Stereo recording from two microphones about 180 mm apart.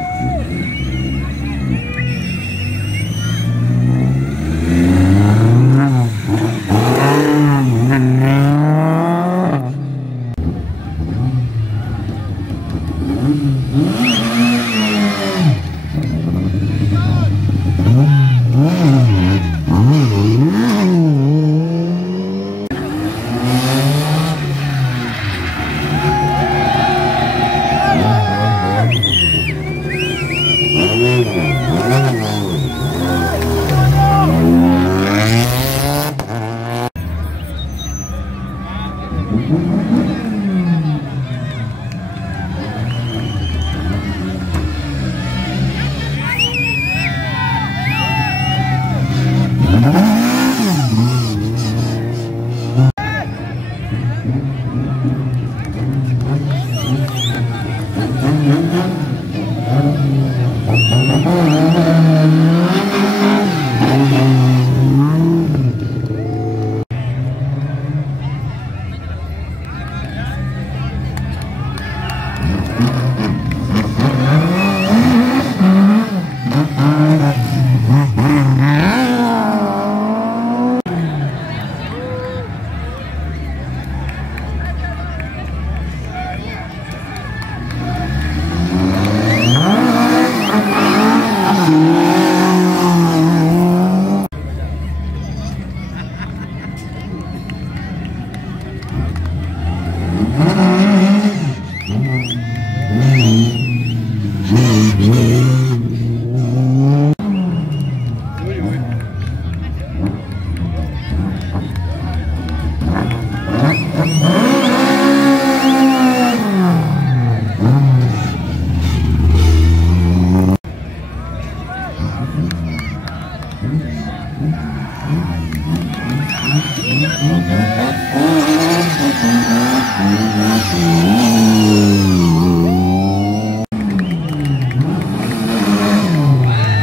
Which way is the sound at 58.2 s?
15° left (ahead or behind).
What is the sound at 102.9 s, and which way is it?
Music, 10° right (ahead or behind).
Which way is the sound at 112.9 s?
10° left (ahead or behind).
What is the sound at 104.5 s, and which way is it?
Vehicle, 15° right (ahead or behind).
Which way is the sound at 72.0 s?
10° left (ahead or behind).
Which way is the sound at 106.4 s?
25° right (ahead or behind).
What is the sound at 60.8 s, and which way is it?
Vehicle, centre (ahead or behind).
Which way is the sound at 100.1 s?
15° left (ahead or behind).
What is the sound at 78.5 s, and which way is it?
Vehicle, centre (ahead or behind).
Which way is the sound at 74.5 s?
10° left (ahead or behind).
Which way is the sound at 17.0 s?
25° right (ahead or behind).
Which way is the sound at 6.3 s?
10° right (ahead or behind).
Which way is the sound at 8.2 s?
5° left (ahead or behind).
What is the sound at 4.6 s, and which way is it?
Vehicle, centre (ahead or behind).